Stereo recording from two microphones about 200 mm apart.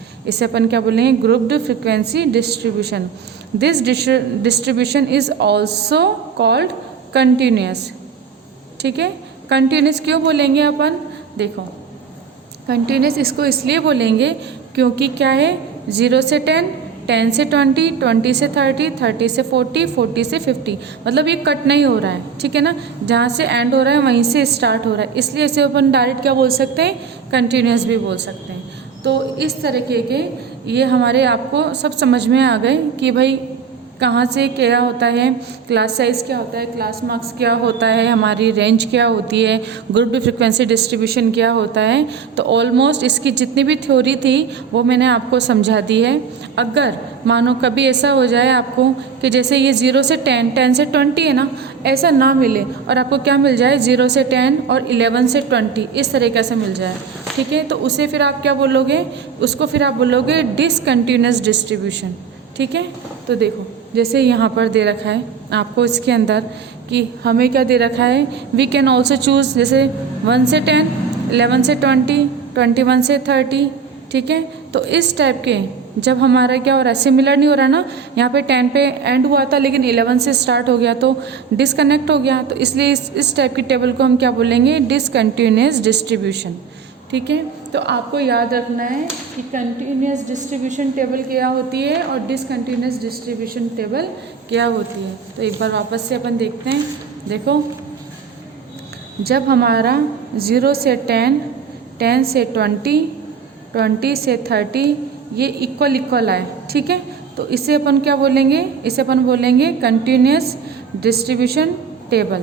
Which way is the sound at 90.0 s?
40° right (ahead or behind).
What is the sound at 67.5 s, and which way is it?
A woman's voice, 50° right (ahead or behind).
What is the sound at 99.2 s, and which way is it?
A woman's voice, 50° right (ahead or behind).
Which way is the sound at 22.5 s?
60° right (ahead or behind).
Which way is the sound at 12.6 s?
55° right (ahead or behind).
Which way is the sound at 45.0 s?
60° right (ahead or behind).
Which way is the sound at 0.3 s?
55° right (ahead or behind).